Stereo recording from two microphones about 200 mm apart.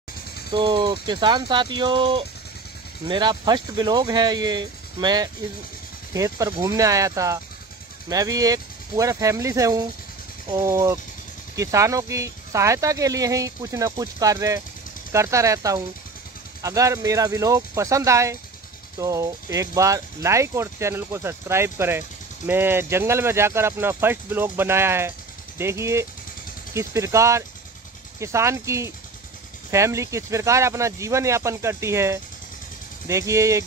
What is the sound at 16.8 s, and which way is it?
Speech, 15° right (ahead or behind).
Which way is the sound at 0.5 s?
25° right (ahead or behind).